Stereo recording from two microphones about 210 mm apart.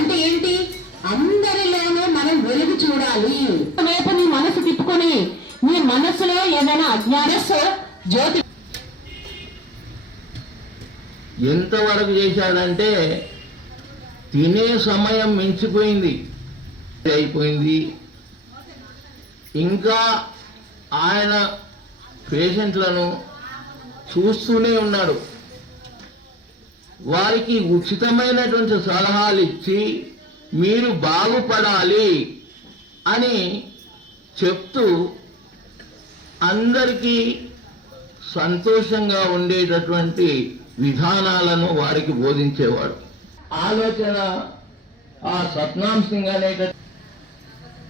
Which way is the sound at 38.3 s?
55° right (ahead or behind).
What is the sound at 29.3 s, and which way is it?
A man's voice, 55° right (ahead or behind).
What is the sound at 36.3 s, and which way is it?
A man's voice, 55° right (ahead or behind).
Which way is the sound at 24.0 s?
55° right (ahead or behind).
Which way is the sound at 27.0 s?
55° right (ahead or behind).